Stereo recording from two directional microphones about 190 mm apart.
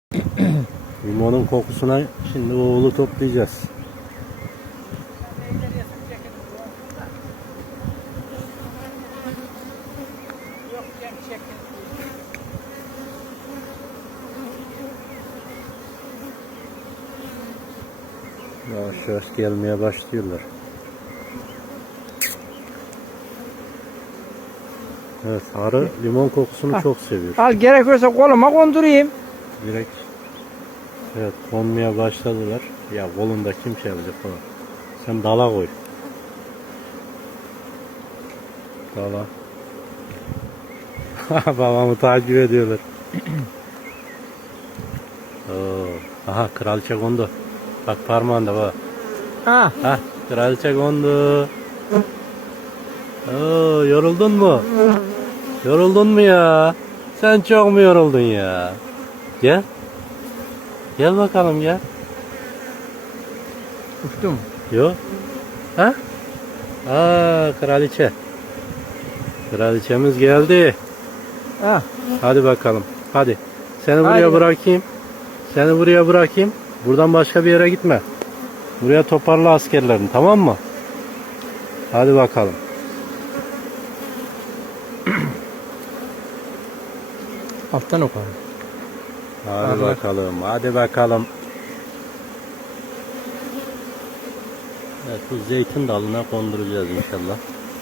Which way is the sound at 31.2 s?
15° left (ahead or behind).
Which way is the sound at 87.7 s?
30° right (ahead or behind).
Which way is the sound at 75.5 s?
5° left (ahead or behind).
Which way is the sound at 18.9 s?
15° left (ahead or behind).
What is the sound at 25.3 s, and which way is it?
Bee, 15° left (ahead or behind).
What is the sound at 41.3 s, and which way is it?
Speech, 10° left (ahead or behind).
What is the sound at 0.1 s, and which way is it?
Bee, 25° left (ahead or behind).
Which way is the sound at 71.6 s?
25° left (ahead or behind).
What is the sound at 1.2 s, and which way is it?
Speech, 20° left (ahead or behind).